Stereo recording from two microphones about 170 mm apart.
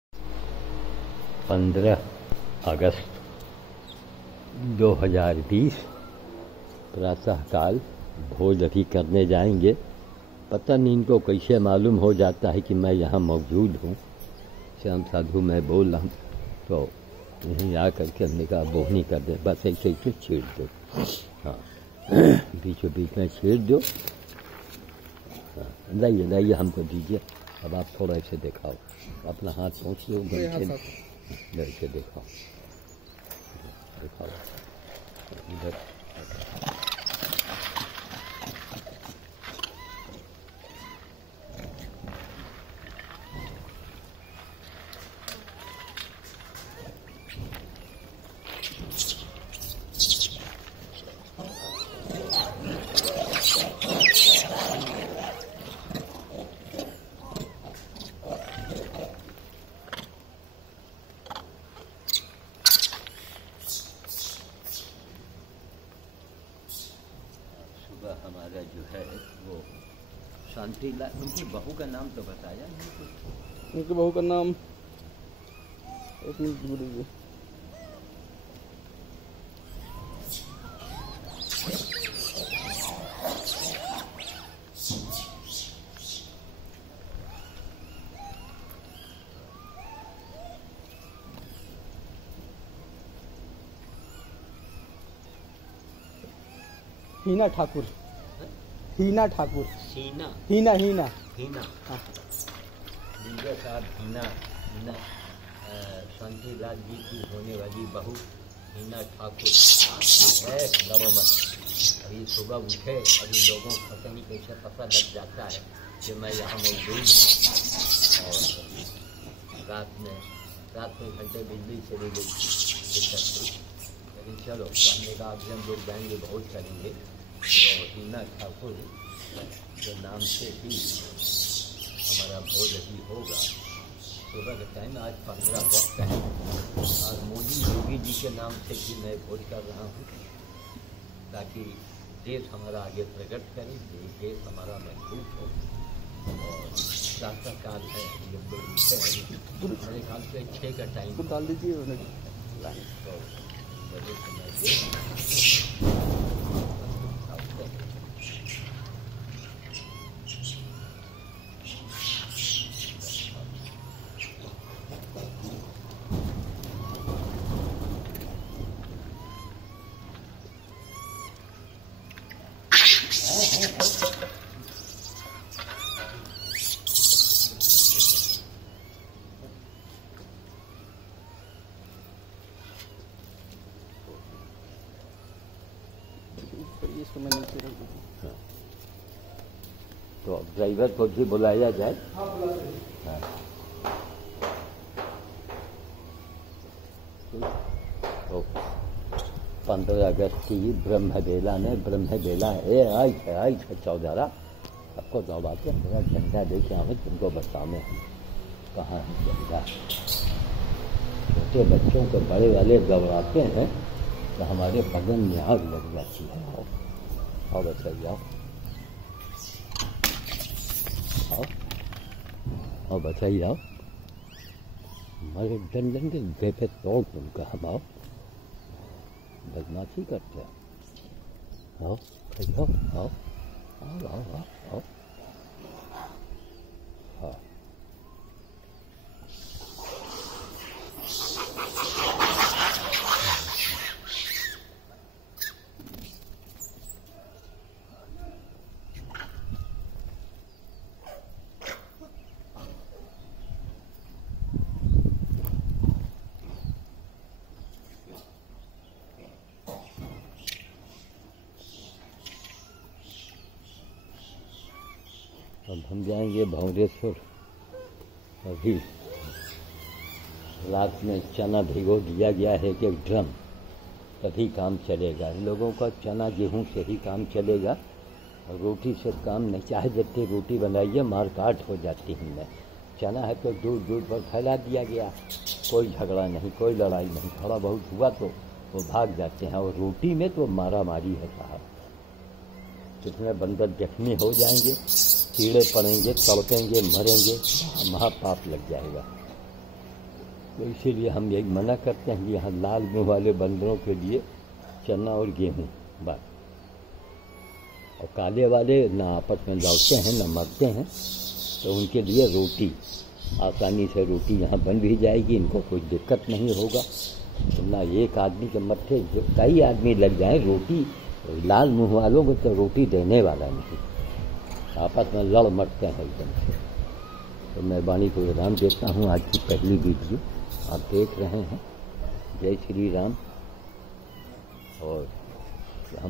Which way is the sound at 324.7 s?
35° left (ahead or behind).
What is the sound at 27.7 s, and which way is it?
Speech, 60° right (ahead or behind).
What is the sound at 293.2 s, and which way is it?
A man's voice, 45° left (ahead or behind).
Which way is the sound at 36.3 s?
10° right (ahead or behind).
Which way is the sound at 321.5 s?
25° left (ahead or behind).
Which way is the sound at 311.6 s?
45° left (ahead or behind).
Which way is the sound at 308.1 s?
50° left (ahead or behind).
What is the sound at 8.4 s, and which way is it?
A man's voice, 35° right (ahead or behind).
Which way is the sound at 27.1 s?
45° right (ahead or behind).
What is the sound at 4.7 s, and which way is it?
Speech, 10° right (ahead or behind).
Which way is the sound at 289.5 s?
35° left (ahead or behind).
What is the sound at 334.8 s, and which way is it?
Speech, 45° left (ahead or behind).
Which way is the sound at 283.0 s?
30° left (ahead or behind).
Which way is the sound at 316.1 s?
25° left (ahead or behind).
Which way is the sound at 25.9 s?
25° right (ahead or behind).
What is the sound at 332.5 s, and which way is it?
Speech, 50° left (ahead or behind).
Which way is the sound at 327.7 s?
25° left (ahead or behind).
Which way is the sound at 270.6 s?
40° left (ahead or behind).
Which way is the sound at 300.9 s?
40° left (ahead or behind).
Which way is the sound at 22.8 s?
35° right (ahead or behind).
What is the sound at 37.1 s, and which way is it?
Clip-clop, 15° right (ahead or behind).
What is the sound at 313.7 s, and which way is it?
Speech, 50° left (ahead or behind).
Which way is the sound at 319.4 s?
55° left (ahead or behind).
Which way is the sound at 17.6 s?
40° right (ahead or behind).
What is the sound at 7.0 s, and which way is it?
Speech, 25° right (ahead or behind).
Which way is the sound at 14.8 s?
60° right (ahead or behind).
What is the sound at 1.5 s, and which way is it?
Speech, 5° left (ahead or behind).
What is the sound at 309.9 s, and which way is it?
Speech, 35° left (ahead or behind).